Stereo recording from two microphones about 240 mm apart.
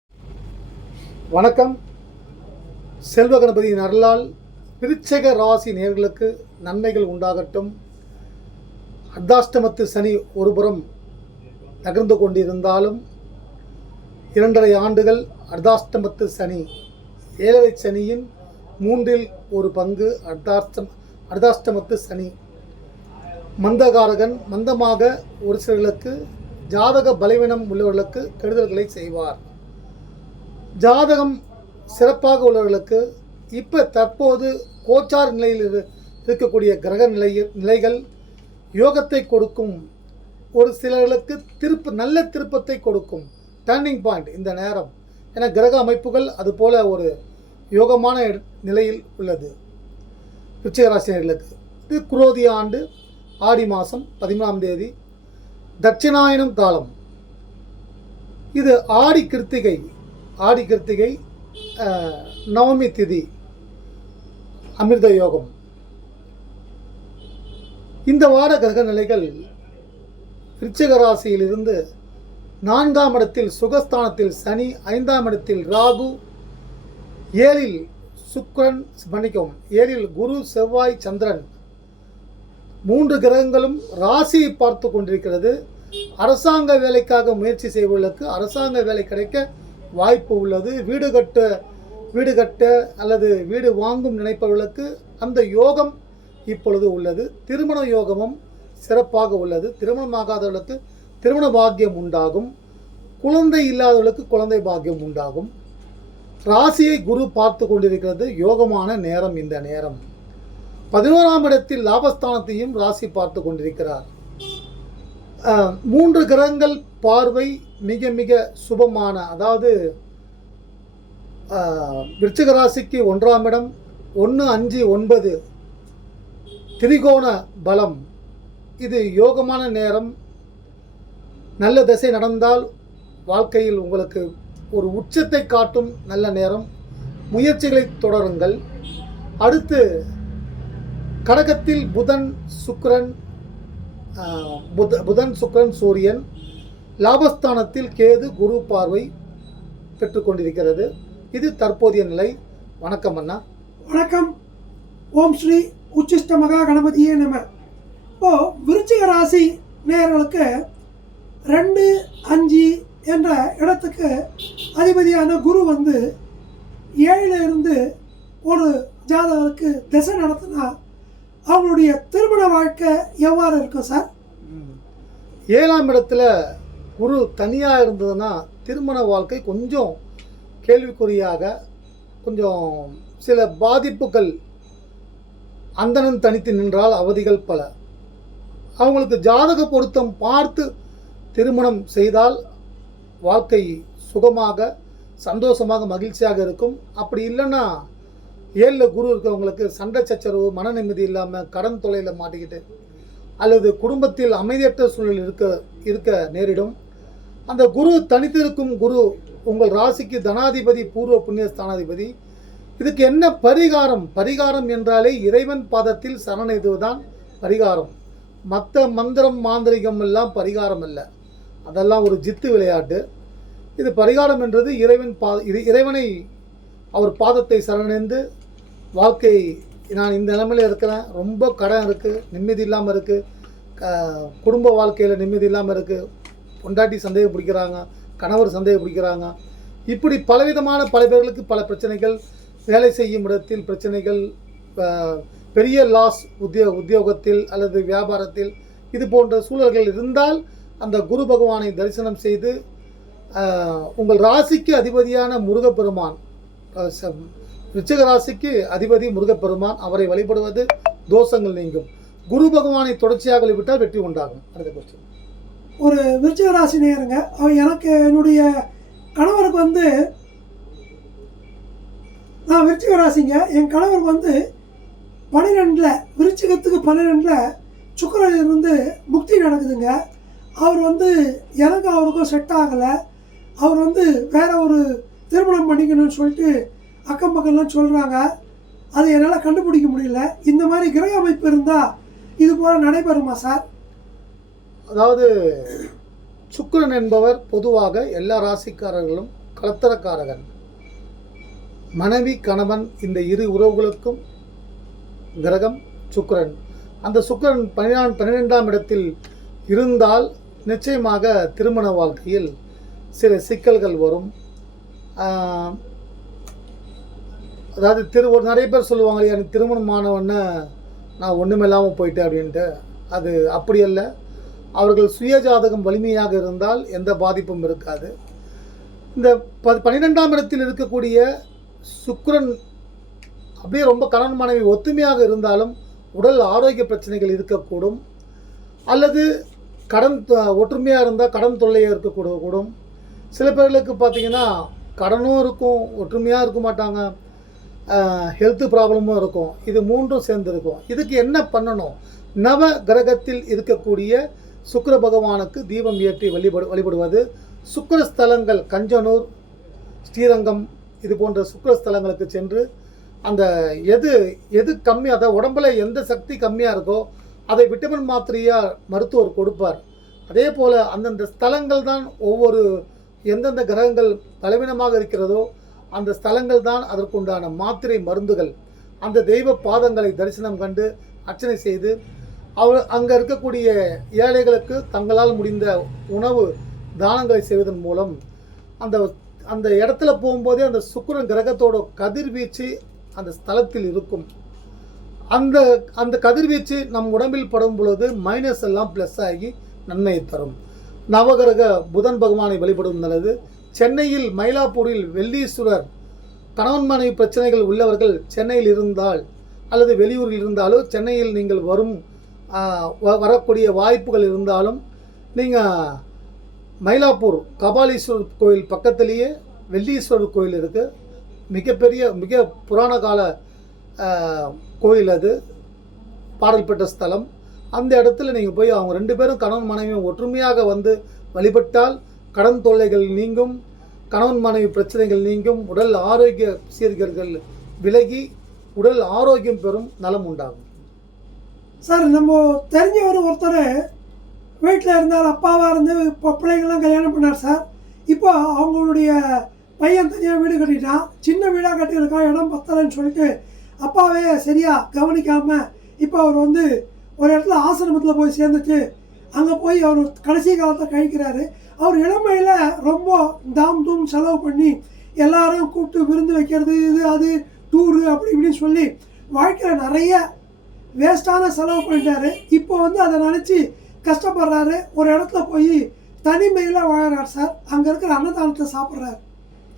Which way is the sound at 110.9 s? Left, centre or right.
Centre.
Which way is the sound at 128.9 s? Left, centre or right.
Centre.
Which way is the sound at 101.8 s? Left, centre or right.
Right.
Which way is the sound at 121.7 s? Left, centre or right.
Centre.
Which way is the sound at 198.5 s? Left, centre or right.
Centre.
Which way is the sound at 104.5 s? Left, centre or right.
Centre.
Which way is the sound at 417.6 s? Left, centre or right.
Centre.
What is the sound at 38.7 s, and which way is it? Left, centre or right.
Speech, centre.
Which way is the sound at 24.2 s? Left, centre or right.
Centre.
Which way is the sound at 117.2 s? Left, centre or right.
Right.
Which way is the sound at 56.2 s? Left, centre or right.
Right.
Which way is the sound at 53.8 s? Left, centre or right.
Centre.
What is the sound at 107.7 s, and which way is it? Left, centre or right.
Speech, centre.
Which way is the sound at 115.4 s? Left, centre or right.
Centre.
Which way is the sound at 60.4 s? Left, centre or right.
Centre.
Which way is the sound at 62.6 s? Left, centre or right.
Centre.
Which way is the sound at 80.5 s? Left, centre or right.
Centre.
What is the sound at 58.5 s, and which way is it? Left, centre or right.
Speech, centre.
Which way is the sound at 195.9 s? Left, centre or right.
Centre.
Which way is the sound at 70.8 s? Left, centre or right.
Centre.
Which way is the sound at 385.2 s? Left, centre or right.
Centre.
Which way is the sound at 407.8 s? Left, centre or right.
Centre.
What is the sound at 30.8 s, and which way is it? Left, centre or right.
Speech, centre.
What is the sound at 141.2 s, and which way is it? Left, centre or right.
Speech, centre.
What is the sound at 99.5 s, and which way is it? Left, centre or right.
A man's voice, centre.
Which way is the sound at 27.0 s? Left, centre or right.
Centre.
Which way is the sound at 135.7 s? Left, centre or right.
Centre.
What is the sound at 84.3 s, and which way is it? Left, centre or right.
Speech, centre.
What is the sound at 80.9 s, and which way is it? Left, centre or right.
Speech, centre.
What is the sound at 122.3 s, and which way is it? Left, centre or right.
Speech, centre.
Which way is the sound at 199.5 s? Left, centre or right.
Centre.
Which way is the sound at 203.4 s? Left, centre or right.
Centre.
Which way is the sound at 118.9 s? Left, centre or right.
Centre.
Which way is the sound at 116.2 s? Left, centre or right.
Centre.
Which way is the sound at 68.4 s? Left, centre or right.
Centre.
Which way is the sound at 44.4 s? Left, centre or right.
Centre.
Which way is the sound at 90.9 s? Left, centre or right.
Centre.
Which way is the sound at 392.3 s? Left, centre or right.
Centre.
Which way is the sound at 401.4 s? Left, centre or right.
Centre.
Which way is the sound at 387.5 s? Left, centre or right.
Centre.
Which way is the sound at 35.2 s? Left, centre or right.
Centre.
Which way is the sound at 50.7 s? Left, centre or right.
Centre.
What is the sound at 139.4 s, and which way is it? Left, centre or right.
Speech, centre.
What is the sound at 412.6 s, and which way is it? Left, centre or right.
Speech, centre.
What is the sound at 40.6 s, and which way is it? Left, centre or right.
Speech, centre.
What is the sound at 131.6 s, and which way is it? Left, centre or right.
Speech, centre.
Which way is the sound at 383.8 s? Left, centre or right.
Centre.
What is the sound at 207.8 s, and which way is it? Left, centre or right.
Speech, centre.